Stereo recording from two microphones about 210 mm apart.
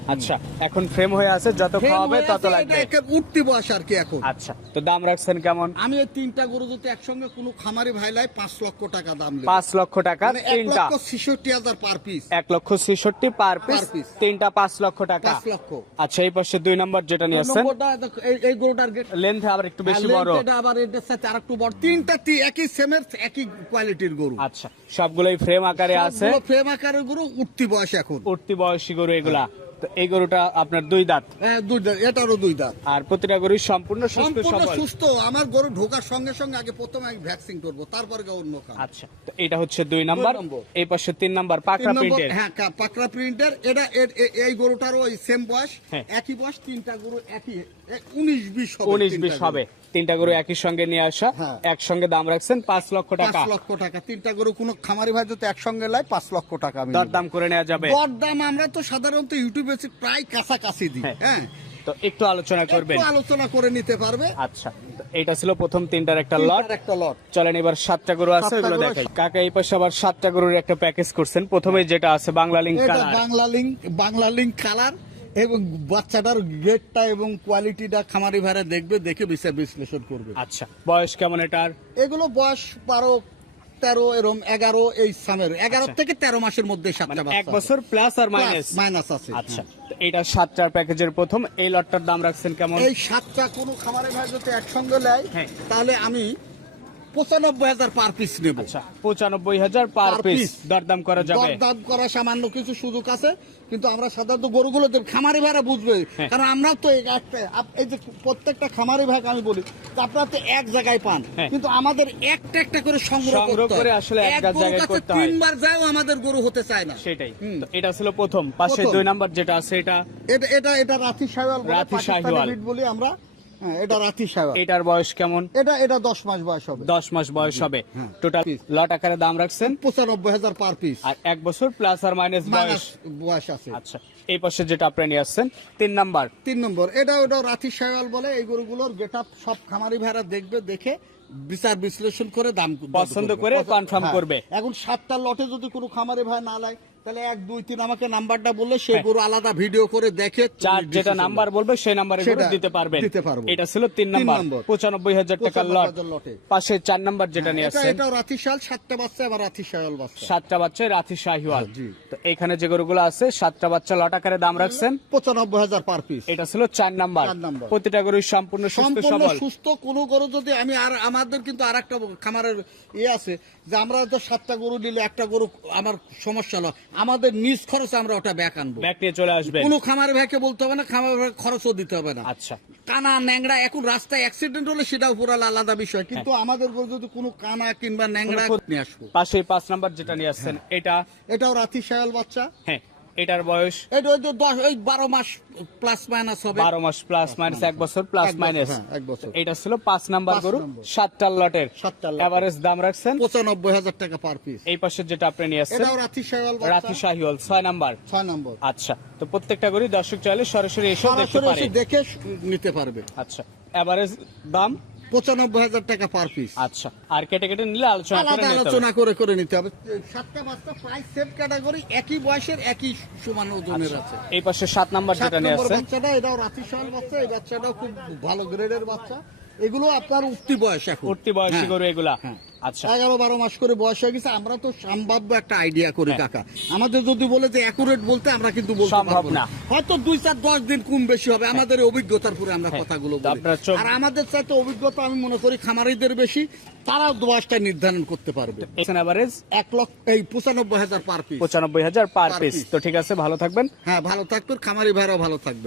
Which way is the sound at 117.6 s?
35° left (ahead or behind).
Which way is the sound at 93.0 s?
50° right (ahead or behind).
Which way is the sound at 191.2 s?
55° right (ahead or behind).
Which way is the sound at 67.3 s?
25° right (ahead or behind).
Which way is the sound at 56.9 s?
15° right (ahead or behind).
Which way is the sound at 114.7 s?
50° right (ahead or behind).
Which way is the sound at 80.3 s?
30° left (ahead or behind).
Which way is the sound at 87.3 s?
40° left (ahead or behind).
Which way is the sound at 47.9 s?
55° right (ahead or behind).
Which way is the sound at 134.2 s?
30° left (ahead or behind).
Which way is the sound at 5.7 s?
55° right (ahead or behind).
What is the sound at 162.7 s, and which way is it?
A man's voice, 25° left (ahead or behind).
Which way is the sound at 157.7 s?
55° right (ahead or behind).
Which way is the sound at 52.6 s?
30° left (ahead or behind).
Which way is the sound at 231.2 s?
35° left (ahead or behind).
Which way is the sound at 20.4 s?
55° right (ahead or behind).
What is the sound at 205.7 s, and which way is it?
Speech, 55° right (ahead or behind).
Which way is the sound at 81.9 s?
45° right (ahead or behind).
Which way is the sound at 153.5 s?
30° left (ahead or behind).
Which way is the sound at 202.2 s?
25° left (ahead or behind).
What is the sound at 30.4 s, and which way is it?
A man's voice, 45° right (ahead or behind).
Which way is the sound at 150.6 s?
25° left (ahead or behind).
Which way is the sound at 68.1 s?
10° right (ahead or behind).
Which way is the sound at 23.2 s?
55° right (ahead or behind).